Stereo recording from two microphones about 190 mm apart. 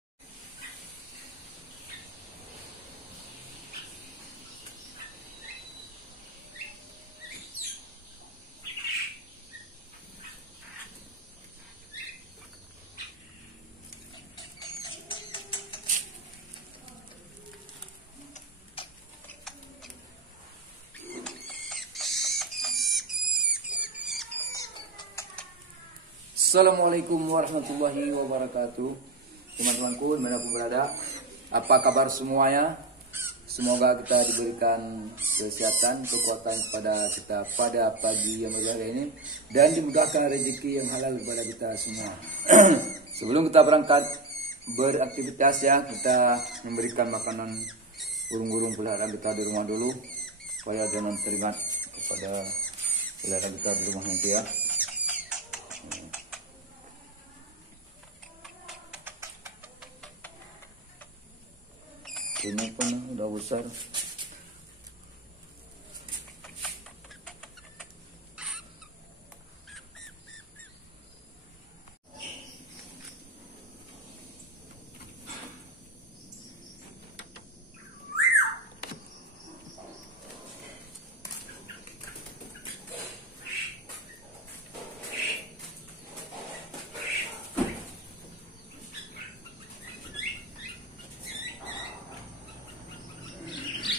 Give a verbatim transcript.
Assalamualaikum warahmatullahi wabarakatuh. Teman-temanku dimanapun berada, apa kabar semuanya? Semoga kita diberikan kesehatan, kekuatan kepada kita pada pagi yang berbahagia ini, dan dimudahkan rezeki yang halal kepada kita semua. Sebelum kita berangkat beraktivitas ya, kita memberikan makanan burung-burung peliharaan kita di rumah dulu, supaya jangan teringat kepada peliharaan kita di rumah nanti ya. Ini pun udah besar.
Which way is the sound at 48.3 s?
40° right (ahead or behind).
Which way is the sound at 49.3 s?
50° right (ahead or behind).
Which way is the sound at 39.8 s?
40° right (ahead or behind).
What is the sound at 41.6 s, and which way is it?
Speech, 55° right (ahead or behind).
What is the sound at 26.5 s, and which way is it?
Speech, 55° right (ahead or behind).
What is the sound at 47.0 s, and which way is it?
Speech, 55° right (ahead or behind).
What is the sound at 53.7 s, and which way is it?
Speech, 10° right (ahead or behind).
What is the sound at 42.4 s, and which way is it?
Speech, 40° right (ahead or behind).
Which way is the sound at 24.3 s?
15° left (ahead or behind).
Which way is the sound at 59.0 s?
10° right (ahead or behind).